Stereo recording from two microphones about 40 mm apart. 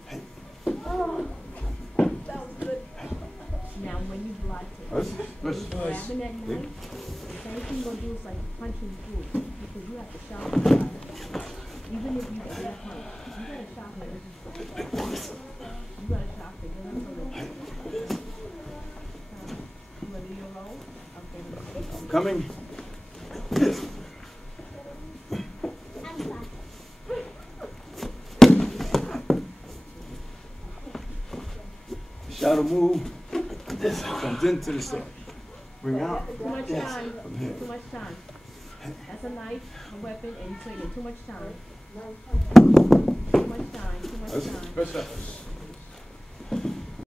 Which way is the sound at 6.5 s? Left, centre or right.
Centre.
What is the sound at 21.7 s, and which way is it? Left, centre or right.
Music, centre.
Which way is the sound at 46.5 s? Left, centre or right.
Centre.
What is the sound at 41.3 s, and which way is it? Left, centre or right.
Speech, left.